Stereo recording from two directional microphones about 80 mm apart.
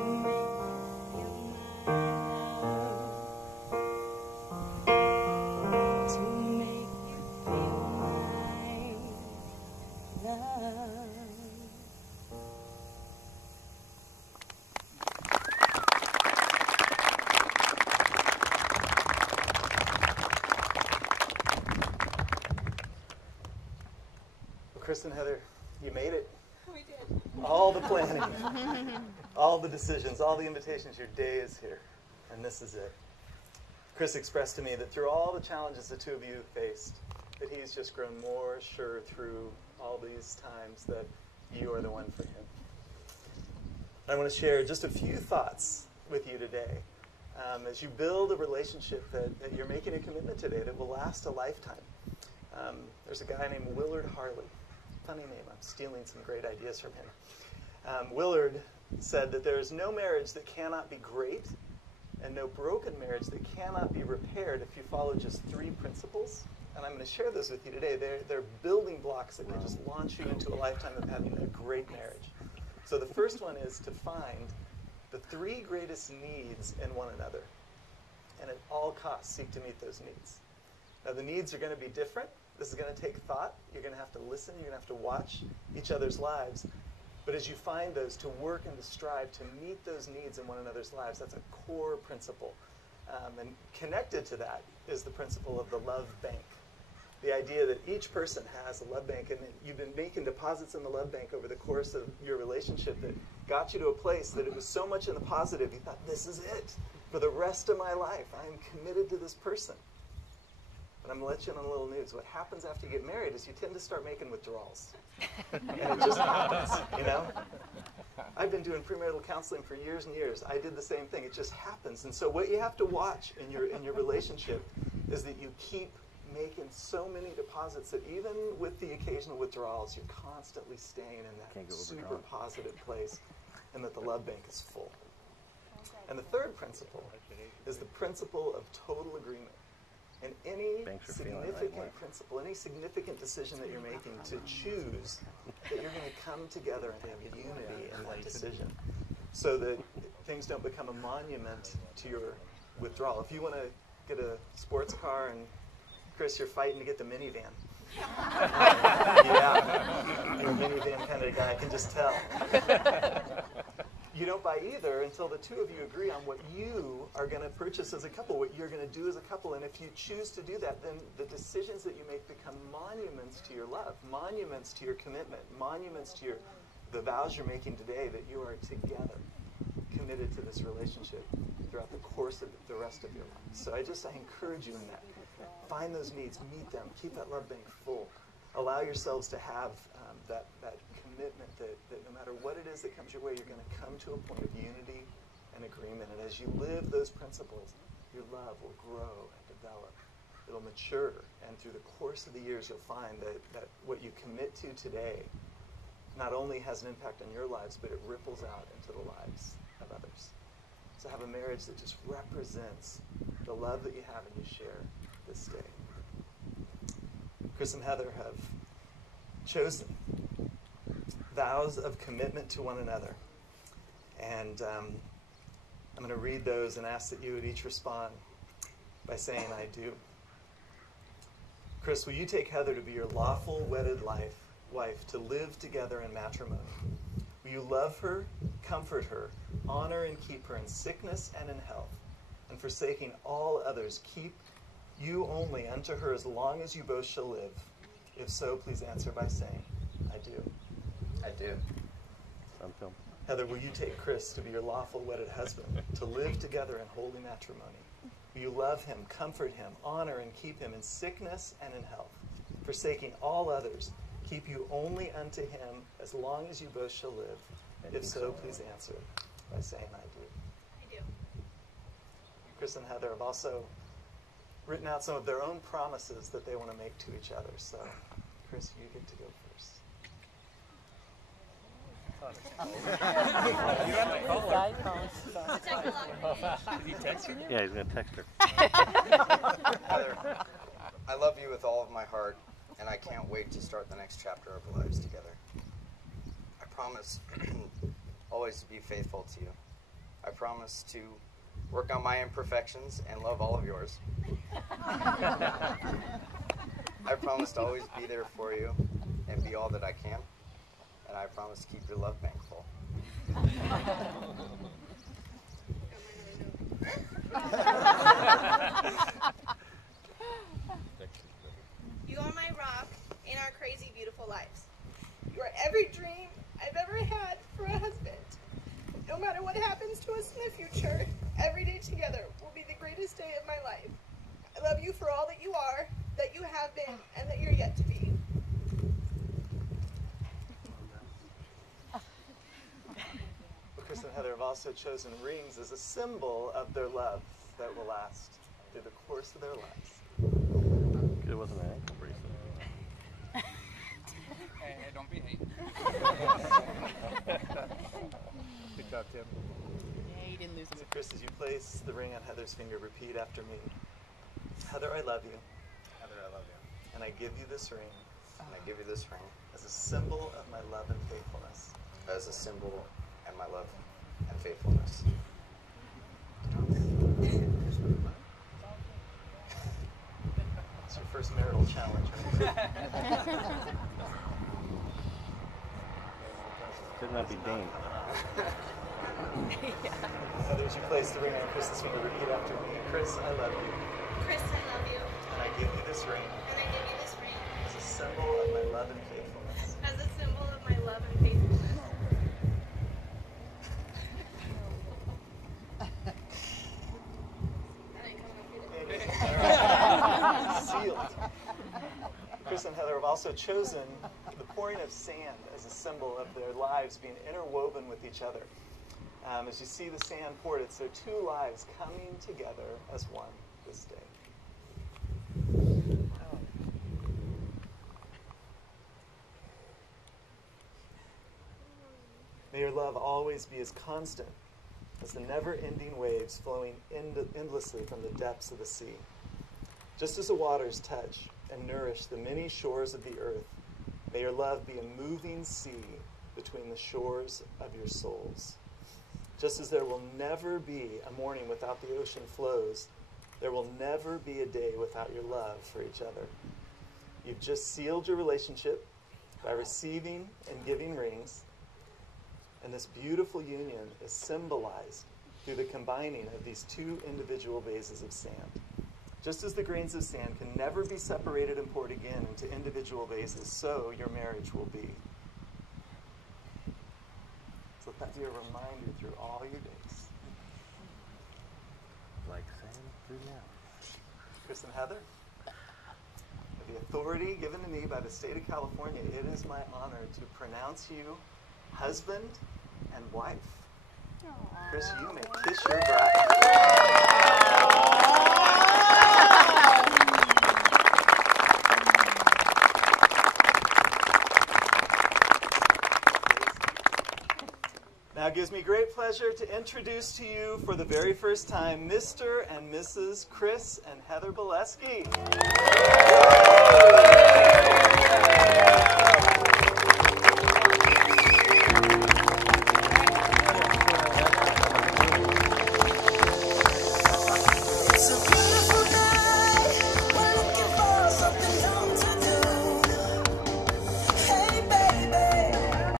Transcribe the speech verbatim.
Chris and Heather, you made it. We did. All the planning, all the decisions, all the invitations, your day is here, and this is it. Chris expressed to me that through all the challenges the two of you faced, that he's just grown more sure through all these times that you are the one for him. I want to share just a few thoughts with you today um, as you build a relationship that, that you're making a commitment today that will last a lifetime. Um, there's a guy named Willard Harley. Funny name. I'm stealing some great ideas from him. Um, Willard said that there is no marriage that cannot be great and no broken marriage that cannot be repaired if you follow just three principles. And I'm going to share those with you today. They're, they're building blocks that can just launch you into a lifetime of having a great marriage. So the first one is to find the three greatest needs in one another. And at all costs, seek to meet those needs. Now the needs are going to be different. This is going to take thought. You're going to have to listen. You're going to have to watch each other's lives. But as you find those, to work and to strive to meet those needs in one another's lives, that's a core principle. Um, and connected to that is the principle of the love bank. The idea that each person has a love bank, and you've been making deposits in the love bank over the course of your relationship that got you to a place that it was so much in the positive, you thought, this is it. For the rest of my life, I am committed to this person. And I'm going to let you in on a little news. What happens after you get married is you tend to start making withdrawals. And it just happens, you know? I've been doing premarital counseling for years and years. I did the same thing. It just happens. And so what you have to watch in your, in your relationship is that you keep making so many deposits that even with the occasional withdrawals, you're constantly staying in that super positive place and that the love bank is full. And the third principle is the principle of total agreement. And any significant right principle, any significant decision that you're making, to choose that you're going to come together and have unity in that decision so that things don't become a monument to your withdrawal. If you want to get a sports car and, Chris, you're fighting to get the minivan. uh, yeah, you're a minivan kind of guy, I can just tell. You don't buy either until the two of you agree on what you are going to purchase as a couple, what you're going to do as a couple. And if you choose to do that, then the decisions that you make become monuments to your love, monuments to your commitment, monuments to your the vows you're making today that you are together, committed to this relationship throughout the course of the rest of your life. So I just I encourage you in that. Find those needs, meet them, keep that love bank full. Allow yourselves to have um, that, that commitment that, that no matter what it is that comes your way, you're going to come to a point of unity and agreement. And as you live those principles, your love will grow and develop. It'll mature. And through the course of the years, you'll find that, that what you commit to today not only has an impact on your lives, but it ripples out into the lives of others. So have a marriage that just represents the love that you have and you share this day. Chris and Heather have chosen vows of commitment to one another. And um, I'm going to read those and ask that you would each respond by saying, I do. Chris, will you take Heather to be your lawful wedded life, wife, to live together in matrimony? Will you love her, comfort her, honor and keep her in sickness and in health, and forsaking all others, keep you only unto her as long as you both shall live? If so, please answer by saying, I do. I do. I'm Phil. Heather, will you take Chris to be your lawful wedded husband, to live together in holy matrimony? Will you love him, comfort him, honor and keep him in sickness and in health, forsaking all others, keep you only unto him as long as you both shall live? If so, please answer by saying, I do. Chris and Heather have also written out some of their own promises that they want to make to each other. So, Chris, you get to go first. You have to call her. Is he texting you? Yeah, he's going to text her. Heather, I love you with all of my heart, and I can't wait to start the next chapter of our lives together. I promise always to be faithful to you. I promise to work on my imperfections and love all of yours. I promise to always be there for you and be all that I can. And I promise to keep your love bank full. You are my rock in our crazy, beautiful lives. You are every dream I've ever had for a husband. No matter what happens to us in the future, every day together will be the greatest day of my life. I love you for all that you are, that you have been, and that you're yet to be. Chris and Heather have also chosen rings as a symbol of their love that will last through the course of their lives. It wasn't an ankle bracelet. Hey, hey, don't be hating. Good job, Tim. Yeah, you didn't lose it. So Chris, as you place the ring on Heather's finger, repeat after me. Heather, I love you. Heather, I love you. And I give you this ring. And I give you this ring. As a symbol of my love and faithfulness. As a symbol and my love and faithfulness. It's your first marital challenge, right? Could not be Dane. Yeah. Heather, as you place the ring on Chris's finger, repeat after me. Chris, I love you. Chris, I love you. And I give you this ring. And I give you this ring. As a symbol of my love and faithfulness. As a symbol of my love and faithfulness. Sealed. Chris and Heather have also chosen the pouring of sand as a symbol of their lives being interwoven with each other. Um, as you see the sand poured, it's their two lives coming together as one this day. May your love always be as constant as the never-ending waves flowing end endlessly from the depths of the sea. Just as the waters touch and nourish the many shores of the earth, may your love be a moving sea between the shores of your souls. Just as there will never be a morning without the ocean flows, there will never be a day without your love for each other. You've just sealed your relationship by receiving and giving rings, and this beautiful union is symbolized through the combining of these two individual vases of sand. Just as the grains of sand can never be separated and poured again into individual vases, so your marriage will be. So let that be a reminder through all your days. Like sand through now. Chris and Heather, with the authority given to me by the state of California, it is my honor to pronounce you husband and wife. Aww. Chris, you may kiss your bride. Now it gives me great pleasure to introduce to you for the very first time Mister and Missus Chris and Heather Bileski.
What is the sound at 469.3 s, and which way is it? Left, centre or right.
Speech, right.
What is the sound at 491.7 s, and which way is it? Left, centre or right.
Speech, right.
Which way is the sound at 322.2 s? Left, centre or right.
Right.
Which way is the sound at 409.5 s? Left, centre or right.
Left.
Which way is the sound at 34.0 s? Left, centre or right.
Right.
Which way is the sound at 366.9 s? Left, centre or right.
Right.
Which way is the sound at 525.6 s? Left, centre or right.
Left.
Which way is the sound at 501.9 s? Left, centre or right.
Centre.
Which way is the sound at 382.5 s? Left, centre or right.
Centre.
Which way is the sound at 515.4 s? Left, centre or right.
Left.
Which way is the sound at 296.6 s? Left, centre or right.
Right.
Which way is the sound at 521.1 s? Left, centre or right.
Left.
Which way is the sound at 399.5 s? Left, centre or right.
Right.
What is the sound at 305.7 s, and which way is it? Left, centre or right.
Speech, left.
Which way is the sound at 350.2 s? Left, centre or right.
Right.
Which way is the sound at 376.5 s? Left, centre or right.
Right.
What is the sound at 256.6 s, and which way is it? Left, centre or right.
Speech, right.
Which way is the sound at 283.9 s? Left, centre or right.
Right.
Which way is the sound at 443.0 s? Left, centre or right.
Right.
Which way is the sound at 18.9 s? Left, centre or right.
Left.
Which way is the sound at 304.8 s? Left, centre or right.
Left.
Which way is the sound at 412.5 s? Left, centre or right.
Right.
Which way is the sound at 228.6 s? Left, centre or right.
Right.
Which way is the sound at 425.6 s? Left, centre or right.
Centre.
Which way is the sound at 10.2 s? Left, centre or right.
Right.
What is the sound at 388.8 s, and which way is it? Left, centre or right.
Train, right.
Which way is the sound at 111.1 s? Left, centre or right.
Right.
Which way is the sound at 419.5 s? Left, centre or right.
Right.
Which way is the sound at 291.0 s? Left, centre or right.
Right.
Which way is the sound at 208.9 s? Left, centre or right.
Right.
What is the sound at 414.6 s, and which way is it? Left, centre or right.
Speech, right.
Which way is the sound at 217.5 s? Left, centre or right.
Right.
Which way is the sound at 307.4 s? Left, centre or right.
Right.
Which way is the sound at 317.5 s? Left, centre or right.
Left.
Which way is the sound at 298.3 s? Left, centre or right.
Right.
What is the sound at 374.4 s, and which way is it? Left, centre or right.
Speech, right.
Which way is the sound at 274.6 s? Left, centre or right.
Right.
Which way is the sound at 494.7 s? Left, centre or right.
Right.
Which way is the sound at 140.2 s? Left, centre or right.
Right.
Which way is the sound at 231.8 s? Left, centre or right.
Right.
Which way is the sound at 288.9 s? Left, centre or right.
Centre.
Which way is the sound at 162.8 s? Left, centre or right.
Centre.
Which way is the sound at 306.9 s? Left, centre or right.
Right.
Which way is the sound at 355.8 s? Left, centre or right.
Left.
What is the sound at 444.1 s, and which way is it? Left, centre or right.
Speech, right.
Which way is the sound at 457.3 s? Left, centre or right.
Right.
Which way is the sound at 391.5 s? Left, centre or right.
Right.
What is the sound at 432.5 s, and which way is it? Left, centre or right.
Speech, right.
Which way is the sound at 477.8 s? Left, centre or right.
Right.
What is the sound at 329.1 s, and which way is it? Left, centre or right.
A woman's voice, right.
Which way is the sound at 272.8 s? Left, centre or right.
Right.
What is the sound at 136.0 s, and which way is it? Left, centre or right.
Speech, right.